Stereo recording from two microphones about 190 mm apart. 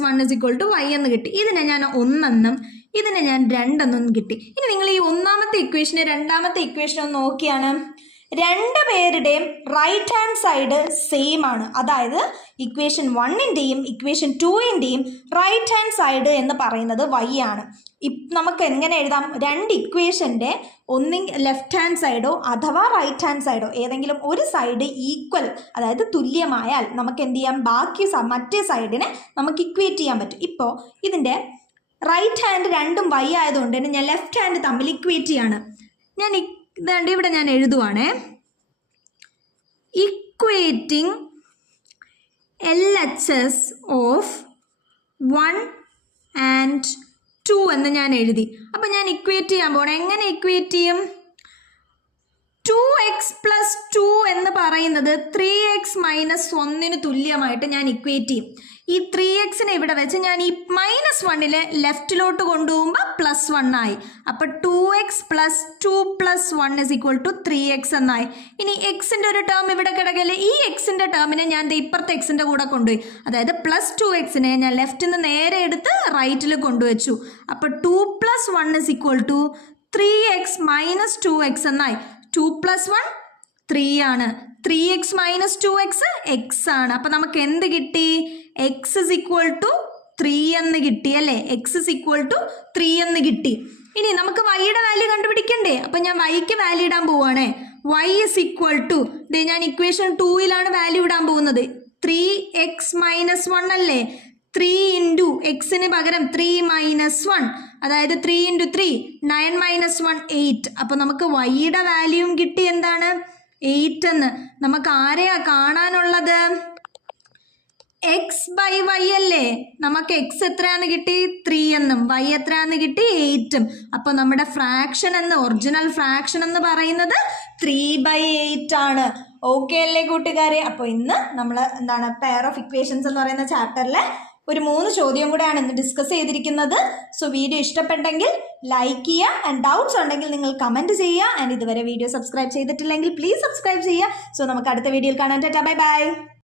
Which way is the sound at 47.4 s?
55° left (ahead or behind).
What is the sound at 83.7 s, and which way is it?
A woman's voice, 55° left (ahead or behind).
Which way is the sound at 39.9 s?
55° left (ahead or behind).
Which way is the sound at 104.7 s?
55° left (ahead or behind).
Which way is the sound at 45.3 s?
55° left (ahead or behind).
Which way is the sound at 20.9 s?
30° left (ahead or behind).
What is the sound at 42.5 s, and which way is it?
Speech, 55° left (ahead or behind).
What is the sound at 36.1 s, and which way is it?
A woman's voice, 55° left (ahead or behind).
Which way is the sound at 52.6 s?
50° left (ahead or behind).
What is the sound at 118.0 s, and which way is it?
A woman's voice, 55° left (ahead or behind).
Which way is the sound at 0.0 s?
55° left (ahead or behind).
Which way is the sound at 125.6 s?
55° left (ahead or behind).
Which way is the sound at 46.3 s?
55° left (ahead or behind).